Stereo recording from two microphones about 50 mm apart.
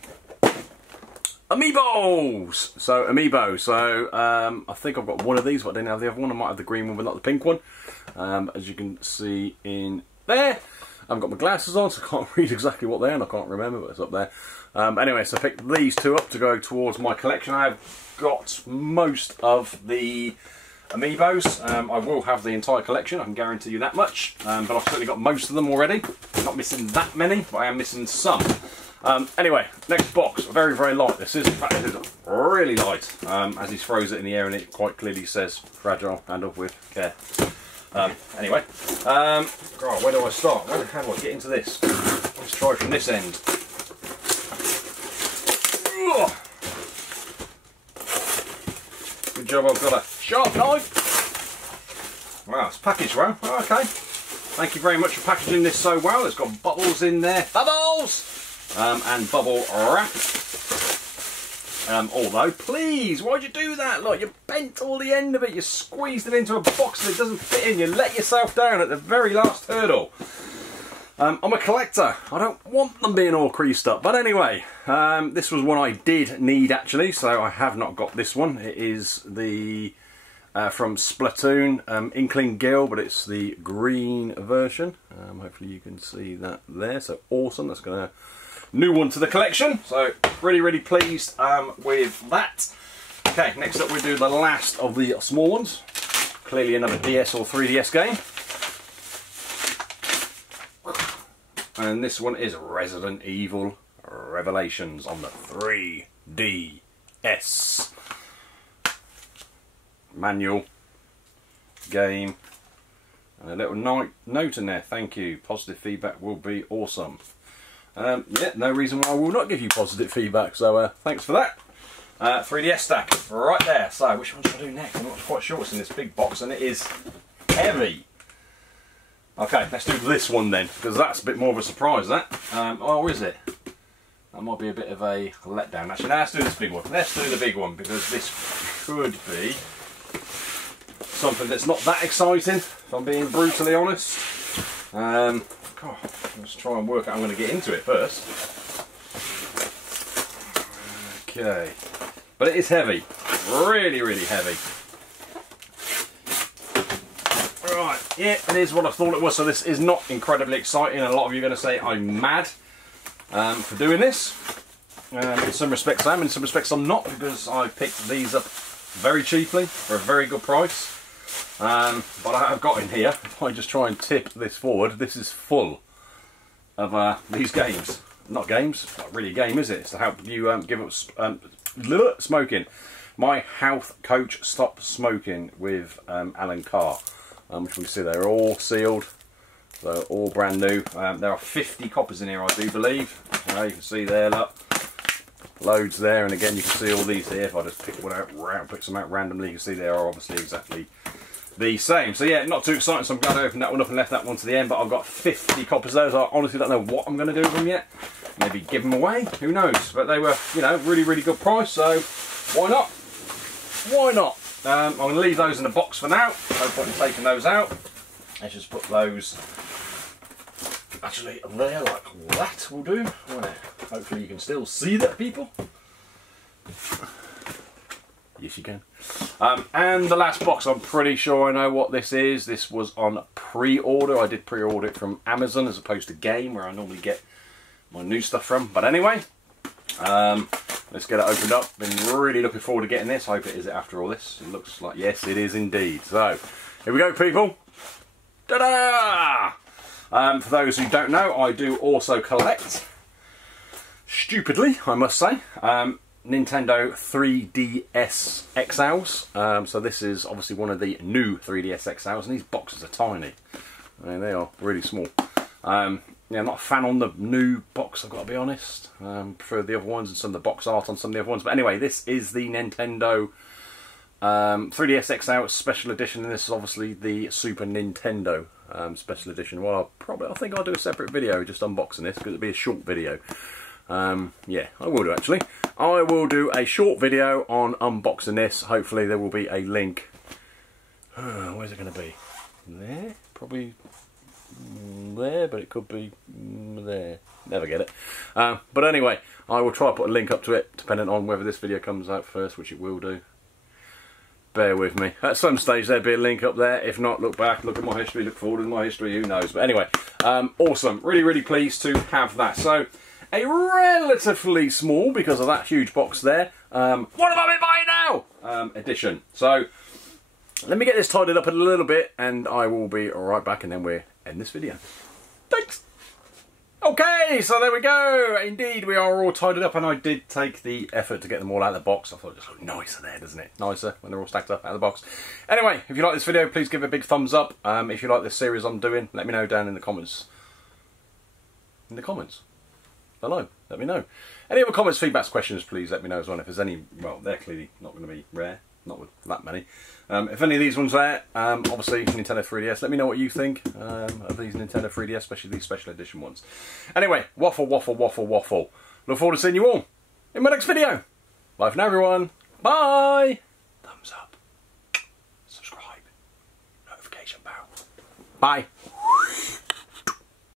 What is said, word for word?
Amiibos! So, Amiibo. So, um, I think I've got one of these, but I didn't have the other one. I might have the green one, but not the pink one. Um, as you can see in there. I haven't got my glasses on, so I can't read exactly what they are, and I can't remember, but it's up there. Um, anyway, so I picked these two up to go towards my collection. I've got most of the Amiibos. Um, I will have the entire collection, I can guarantee you that much. Um, but I've certainly got most of them already. I'm not missing that many, but I am missing some. Um, anyway, next box. Very, very light. This is, in fact, this is really light. Um, as he throws it in the air, and it quite clearly says fragile, handled with care. Um, anyway, um, oh, where do I start? Where, how do I get into this? Let's try from this end. Good job I've got a sharp knife. Wow, it's packaged well. Oh, okay. Thank you very much for packaging this so well. It's got bubbles in there. Bubbles! Um, and bubble wrap. Um, although, please, why'd you do that? Look, you bent all the end of it. You squeezed it into a box that it doesn't fit in. You let yourself down at the very last hurdle. Um, I'm a collector. I don't want them being all creased up. But anyway, um, this was one I did need, actually. So I have not got this one. It is the uh, from Splatoon, um, Inkling Gill, but it's the green version. Um, hopefully you can see that there. So awesome. That's going to... new one to the collection, so really really pleased um, with that. Okay, next up we do the last of the small ones. Clearly another D S or three D S game. And this one is Resident Evil Revelations on the three D S. Manual, game, and a little note in there, thank you, positive feedback will be awesome. Um, yeah, no reason why I will not give you positive feedback, so uh, thanks for that. Uh, three D S stack, right there. So, which one should I do next? I'm not quite sure what's in this big box, and it is heavy. Okay, let's do this one then, because that's a bit more of a surprise, that. Um, oh, is it? That might be a bit of a letdown. Actually, now let's do this big one. Let's do the big one, because this could be something that's not that exciting, if I'm being brutally honest. Um, God, let's try and work out how I'm going to get into it first. Okay. But it is heavy. Really, really heavy. Right, yeah, it is what I thought it was. So this is not incredibly exciting. A lot of you are going to say I'm mad um, for doing this. Um, in some respects I am, in some respects I'm not, because I picked these up very cheaply for a very good price. Um, but I have got in here, if I just try and tip this forward, this is full of uh, these games. Not games, not really a game, is it? It's to help you um, give up um, smoking. My Health Coach Stop Smoking with um, Alan Carr, um, which we see they're all sealed, So all brand new. Um, there are fifty coppers in here, I do believe. You know, you can see there, look, loads there, and again you can see all these here. If I just pick one out, pick some out randomly, you can see they are obviously exactly the same. So yeah, not too exciting, so I'm glad I opened that one up and left that one to the end, but I've got fifty coppers of those. I honestly don't know what I'm going to do with them yet. Maybe give them away, who knows, but they were, you know, really really good price, so why not? Why not? Um, I'm going to leave those in the box for now, no point in taking those out. Let's just put those actually there like that will do. Hopefully you can still see that, people. Yes you can. Um, and the last box, I'm pretty sure I know what this is. This was on pre-order. I did pre-order it from Amazon as opposed to Game, where I normally get my new stuff from. But anyway, um, let's get it opened up. Been really looking forward to getting this. I hope it is it after all this. It looks like, yes it is indeed. So here we go, people. Ta-da! Um, for those who don't know, I do also collect, stupidly I must say, um, Nintendo three D S X Ls. Um, so this is obviously one of the new three D S X Ls, and these boxes are tiny. I mean, they are really small. Um, yeah, I'm not a fan on the new box, I've got to be honest. Um, prefer the other ones and some of the box art on some of the other ones. But anyway, this is the Nintendo um, three D S X L Special Edition, and this is obviously the Super Nintendo um, Special Edition. Well, I'll probably, I think I'll do a separate video just unboxing this, because it'll be a short video. Um, yeah, I will do actually. I will do a short video on unboxing this. Hopefully there will be a link. Uh, where's it going to be? There? Probably there, but it could be there. Never get it. Uh, but anyway, I will try to put a link up to it, depending on whether this video comes out first, which it will do. Bear with me. At some stage there'll be a link up there. If not, look back, look at my history, look forward in my history, who knows. But anyway, um, awesome. Really, really pleased to have that. So, a relatively small, because of that huge box there, um, what have I been buying now? Um, edition. So, let me get this tidied up a little bit, and I will be right back, and then we'll end this video. Thanks! Okay, so there we go. Indeed, we are all tidied up, and I did take the effort to get them all out of the box. I thought it just looked nicer there, doesn't it? Nicer when they're all stacked up out of the box. Anyway, if you like this video, please give it a big thumbs up. Um, if you like this series I'm doing, let me know down in the comments. In the comments below, let me know. Any other comments, feedbacks, questions, please let me know as well. If there's any, well, they're clearly not going to be rare, not with that many. Um, if any of these ones there, um, obviously Nintendo three D S, let me know what you think um, of these Nintendo three D S, especially these special edition ones. Anyway, waffle, waffle, waffle, waffle. Look forward to seeing you all in my next video. Bye for now, everyone. Bye. Thumbs up. Subscribe. Notification bell. Bye.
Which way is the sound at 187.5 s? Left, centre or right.
Left.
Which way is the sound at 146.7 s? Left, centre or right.
Centre.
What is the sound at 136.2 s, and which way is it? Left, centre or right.
Speech, right.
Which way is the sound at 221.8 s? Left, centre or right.
Right.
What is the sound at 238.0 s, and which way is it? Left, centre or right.
Speech, left.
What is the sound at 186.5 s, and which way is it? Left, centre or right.
Speech, left.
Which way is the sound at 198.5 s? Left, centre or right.
Centre.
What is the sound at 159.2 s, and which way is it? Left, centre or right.
Speech, centre.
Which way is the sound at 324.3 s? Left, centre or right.
Left.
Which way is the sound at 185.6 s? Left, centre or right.
Left.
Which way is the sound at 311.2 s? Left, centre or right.
Centre.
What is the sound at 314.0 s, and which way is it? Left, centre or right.
Speech, left.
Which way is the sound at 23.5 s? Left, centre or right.
Centre.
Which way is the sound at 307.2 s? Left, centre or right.
Centre.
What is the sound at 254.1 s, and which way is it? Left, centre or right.
Speech, left.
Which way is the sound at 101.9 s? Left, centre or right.
Left.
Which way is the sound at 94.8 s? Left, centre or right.
Left.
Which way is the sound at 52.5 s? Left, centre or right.
Centre.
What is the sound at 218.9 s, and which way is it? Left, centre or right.
Speech, centre.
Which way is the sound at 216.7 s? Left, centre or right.
Right.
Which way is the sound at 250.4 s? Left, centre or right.
Left.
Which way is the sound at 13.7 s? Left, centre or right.
Left.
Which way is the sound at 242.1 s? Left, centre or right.
Left.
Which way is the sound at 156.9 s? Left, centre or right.
Centre.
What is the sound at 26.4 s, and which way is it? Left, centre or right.
Speech, centre.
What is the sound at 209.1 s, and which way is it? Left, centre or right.
Speech, centre.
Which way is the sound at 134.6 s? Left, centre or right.
Centre.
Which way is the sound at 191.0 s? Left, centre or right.
Left.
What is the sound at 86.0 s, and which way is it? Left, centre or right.
Speech, left.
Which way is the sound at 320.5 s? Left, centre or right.
Left.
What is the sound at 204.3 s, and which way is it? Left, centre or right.
Speech, left.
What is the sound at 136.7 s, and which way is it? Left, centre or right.
Speech, right.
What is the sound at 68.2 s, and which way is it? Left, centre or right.
Speech, left.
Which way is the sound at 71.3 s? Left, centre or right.
Left.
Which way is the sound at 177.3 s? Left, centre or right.
Centre.